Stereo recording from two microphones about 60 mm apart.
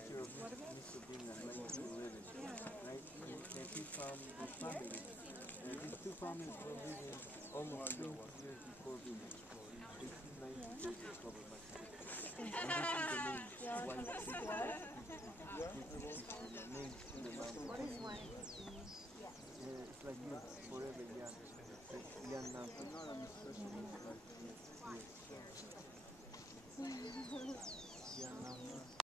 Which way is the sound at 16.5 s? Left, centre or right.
Left.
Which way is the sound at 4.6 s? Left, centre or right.
Left.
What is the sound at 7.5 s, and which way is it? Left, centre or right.
Speech, left.